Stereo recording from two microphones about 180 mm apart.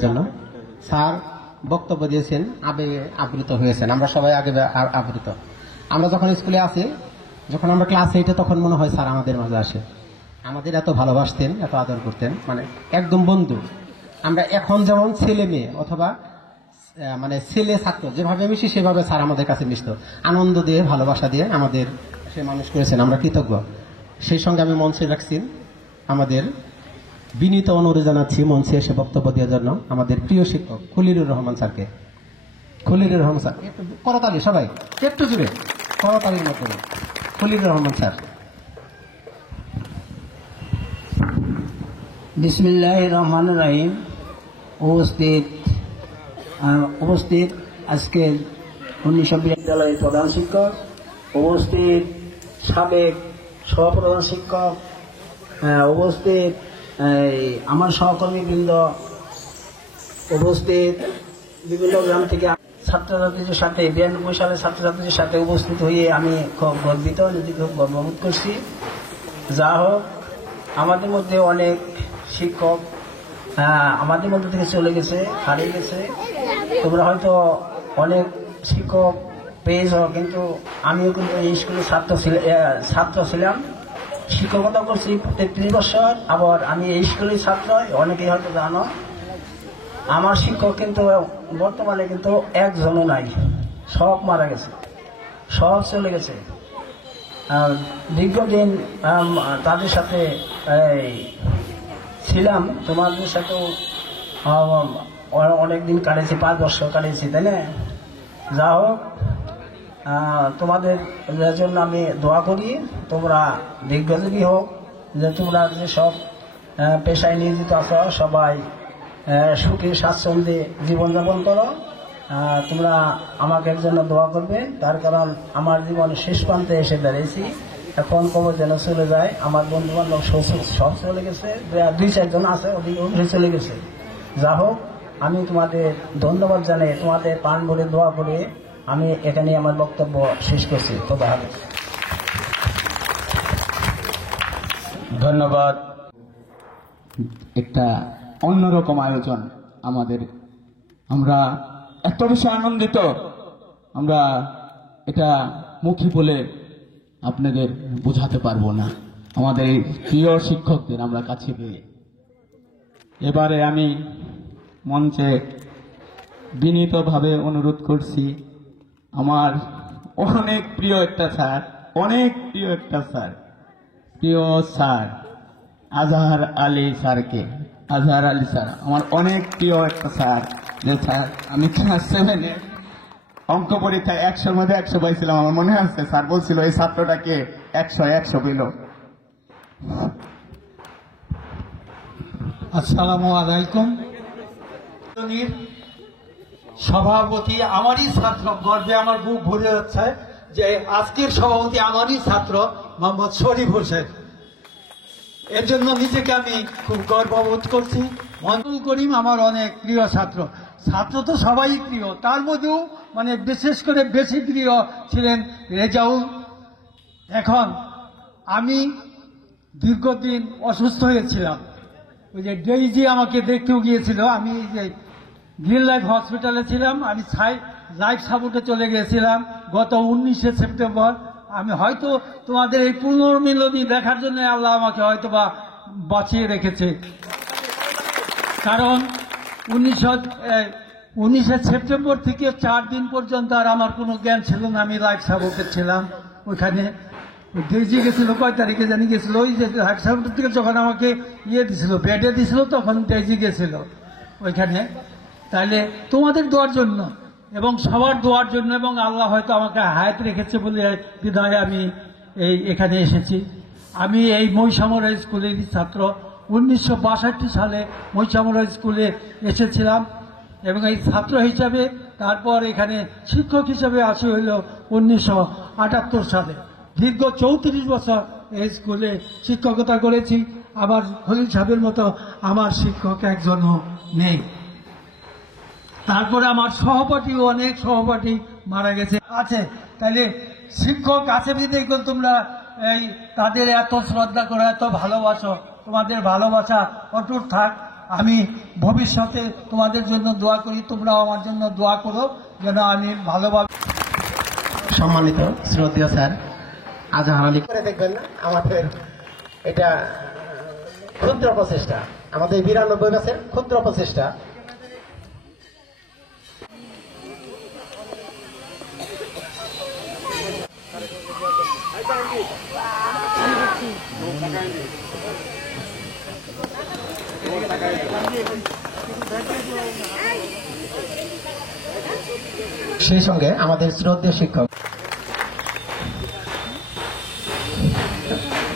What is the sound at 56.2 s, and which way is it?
Speech, 10° right (ahead or behind).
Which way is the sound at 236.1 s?
30° right (ahead or behind).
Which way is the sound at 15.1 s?
80° right.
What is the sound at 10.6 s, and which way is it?
Speech, 90° right.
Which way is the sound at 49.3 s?
10° right (ahead or behind).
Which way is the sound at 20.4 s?
90° right.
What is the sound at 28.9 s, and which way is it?
A man's voice, 40° right (ahead or behind).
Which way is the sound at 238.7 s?
35° right (ahead or behind).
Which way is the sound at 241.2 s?
25° right (ahead or behind).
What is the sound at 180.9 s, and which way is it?
A man's voice, 15° right (ahead or behind).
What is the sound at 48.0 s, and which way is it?
A man's voice, 90° right.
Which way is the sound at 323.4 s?
5° right (ahead or behind).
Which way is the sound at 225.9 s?
30° right (ahead or behind).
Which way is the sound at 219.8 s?
30° right (ahead or behind).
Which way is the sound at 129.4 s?
30° right (ahead or behind).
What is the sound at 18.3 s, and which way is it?
Speech, 70° right (ahead or behind).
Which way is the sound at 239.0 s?
10° right (ahead or behind).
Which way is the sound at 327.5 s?
20° right (ahead or behind).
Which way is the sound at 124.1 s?
30° right (ahead or behind).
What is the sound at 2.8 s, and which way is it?
A man's voice, 60° right (ahead or behind).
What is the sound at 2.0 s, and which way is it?
Speech, 75° right (ahead or behind).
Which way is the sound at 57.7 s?
30° right (ahead or behind).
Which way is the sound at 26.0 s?
90° right.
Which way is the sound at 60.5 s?
10° right (ahead or behind).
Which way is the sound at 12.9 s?
75° right (ahead or behind).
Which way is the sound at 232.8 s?
10° right (ahead or behind).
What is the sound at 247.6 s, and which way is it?
A man's voice, 10° right (ahead or behind).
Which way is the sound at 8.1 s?
90° right.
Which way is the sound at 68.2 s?
10° right (ahead or behind).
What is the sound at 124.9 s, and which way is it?
A man's voice, 10° right (ahead or behind).